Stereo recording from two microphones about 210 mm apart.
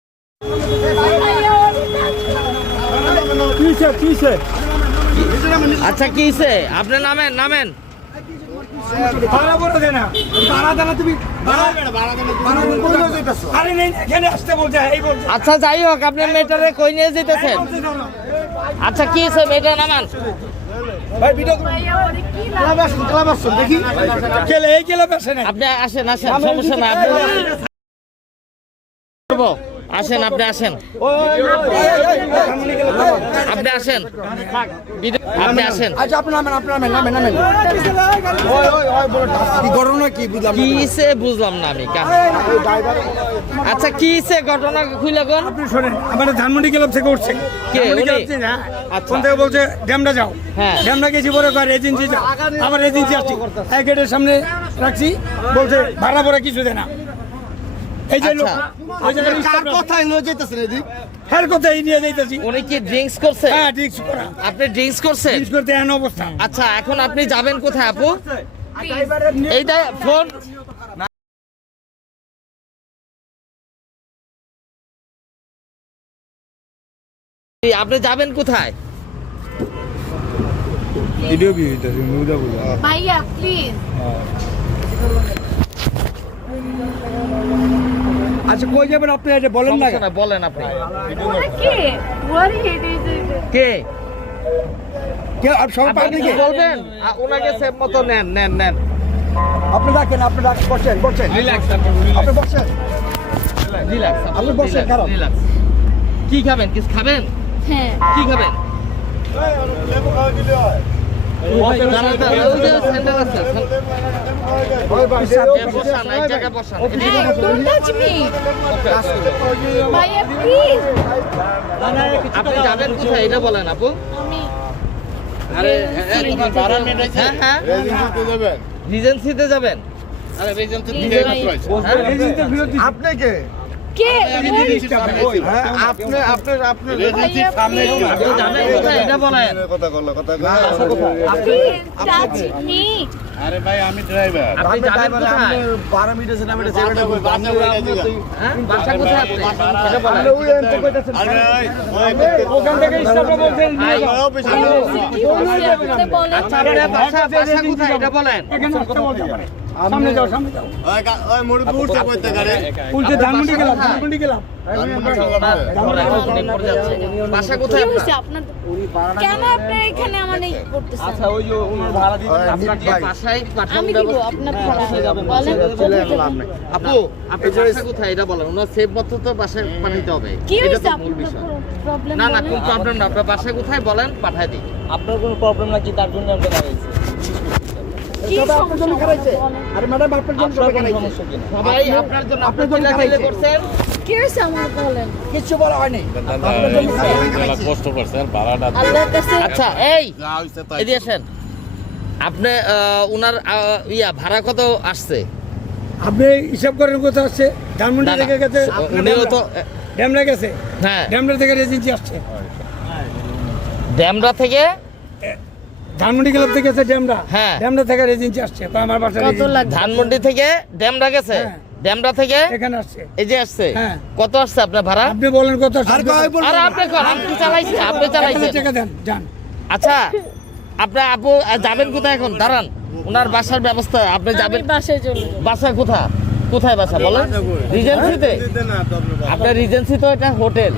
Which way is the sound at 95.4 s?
45° left (ahead or behind).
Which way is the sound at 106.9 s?
55° left (ahead or behind).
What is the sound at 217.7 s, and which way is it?
Speech, 25° left (ahead or behind).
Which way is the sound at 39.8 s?
45° left (ahead or behind).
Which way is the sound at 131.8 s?
55° left (ahead or behind).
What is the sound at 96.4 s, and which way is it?
A man's voice, 55° left (ahead or behind).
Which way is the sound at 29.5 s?
30° left (ahead or behind).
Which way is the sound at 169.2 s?
25° left (ahead or behind).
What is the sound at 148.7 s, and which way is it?
Speech, 50° left (ahead or behind).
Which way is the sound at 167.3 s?
55° left (ahead or behind).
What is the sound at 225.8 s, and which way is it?
Speech, 40° left (ahead or behind).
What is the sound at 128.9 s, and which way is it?
Speech, 50° left (ahead or behind).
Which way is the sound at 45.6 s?
10° left (ahead or behind).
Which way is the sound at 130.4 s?
25° left (ahead or behind).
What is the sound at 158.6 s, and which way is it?
Speech, 25° left (ahead or behind).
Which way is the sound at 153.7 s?
50° left (ahead or behind).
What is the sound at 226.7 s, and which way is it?
A woman's voice, 20° left (ahead or behind).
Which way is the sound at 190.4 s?
30° left (ahead or behind).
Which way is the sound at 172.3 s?
60° left (ahead or behind).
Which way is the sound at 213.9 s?
25° left (ahead or behind).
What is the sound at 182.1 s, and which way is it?
Speech, 55° left (ahead or behind).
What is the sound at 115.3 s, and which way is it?
Speech, 60° left (ahead or behind).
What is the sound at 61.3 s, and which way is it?
A man's voice, 20° left (ahead or behind).